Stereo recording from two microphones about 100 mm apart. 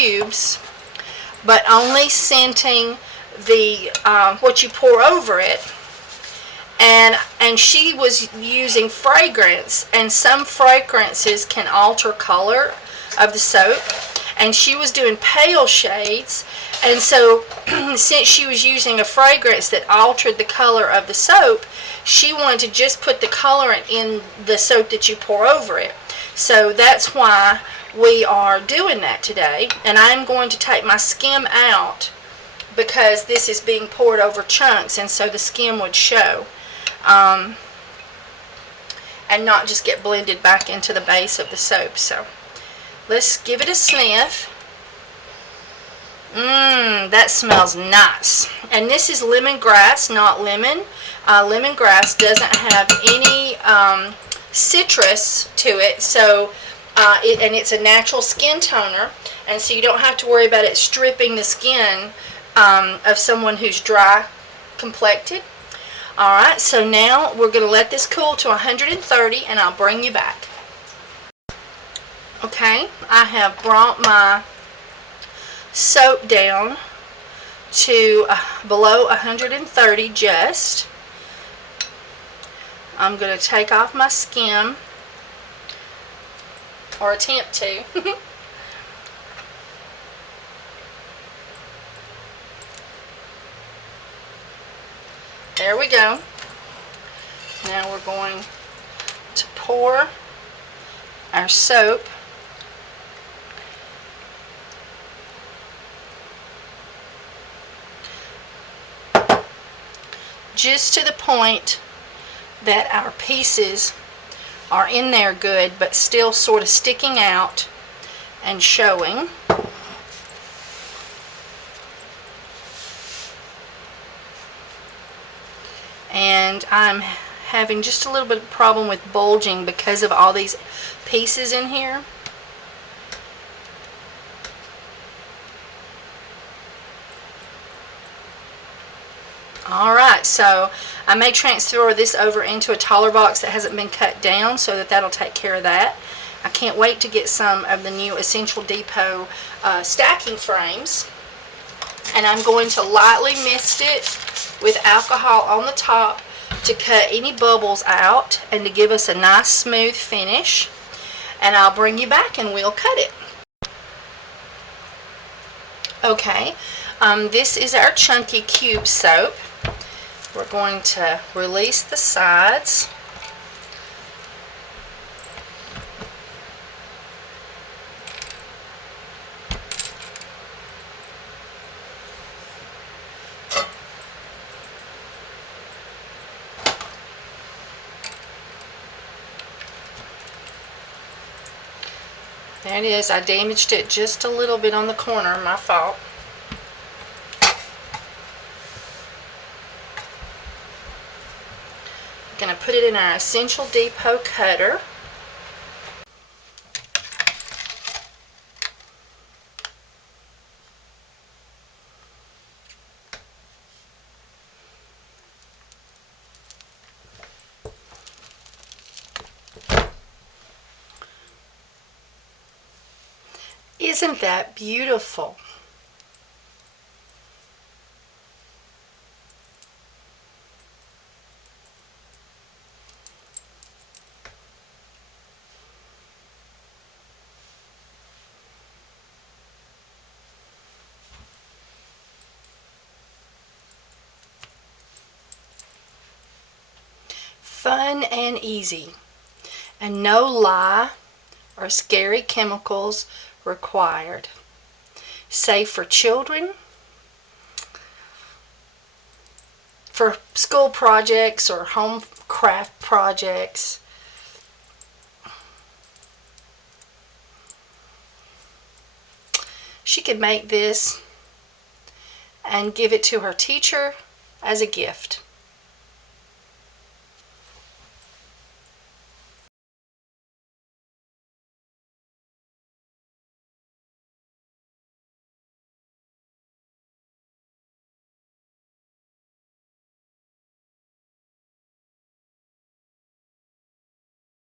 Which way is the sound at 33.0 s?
25° right (ahead or behind).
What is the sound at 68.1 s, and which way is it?
Speech, 30° right (ahead or behind).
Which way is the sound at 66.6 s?
60° right (ahead or behind).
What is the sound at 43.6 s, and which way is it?
A woman's voice, 30° right (ahead or behind).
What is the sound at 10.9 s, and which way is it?
Speech, 30° right (ahead or behind).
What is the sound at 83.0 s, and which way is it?
Speech, 30° right (ahead or behind).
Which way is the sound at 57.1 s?
40° right (ahead or behind).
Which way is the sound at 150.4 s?
45° right (ahead or behind).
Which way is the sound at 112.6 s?
30° right (ahead or behind).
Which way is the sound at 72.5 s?
40° right (ahead or behind).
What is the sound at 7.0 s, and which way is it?
Speech, 30° right (ahead or behind).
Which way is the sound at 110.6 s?
40° right (ahead or behind).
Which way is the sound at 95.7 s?
25° right (ahead or behind).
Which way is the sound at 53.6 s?
35° right (ahead or behind).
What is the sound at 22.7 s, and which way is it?
A woman's voice, 30° right (ahead or behind).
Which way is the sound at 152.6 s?
50° right (ahead or behind).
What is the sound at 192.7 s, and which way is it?
Speech, 25° right (ahead or behind).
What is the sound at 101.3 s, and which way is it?
Speech, 25° right (ahead or behind).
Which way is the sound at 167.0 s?
25° right (ahead or behind).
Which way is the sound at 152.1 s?
25° right (ahead or behind).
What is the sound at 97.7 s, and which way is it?
Speech, 25° right (ahead or behind).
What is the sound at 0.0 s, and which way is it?
Speech, 30° right (ahead or behind).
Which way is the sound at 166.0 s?
35° right (ahead or behind).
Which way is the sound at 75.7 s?
30° right (ahead or behind).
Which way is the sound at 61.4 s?
30° right (ahead or behind).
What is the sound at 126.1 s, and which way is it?
Speech, 25° right (ahead or behind).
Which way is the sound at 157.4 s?
25° right (ahead or behind).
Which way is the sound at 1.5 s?
30° right (ahead or behind).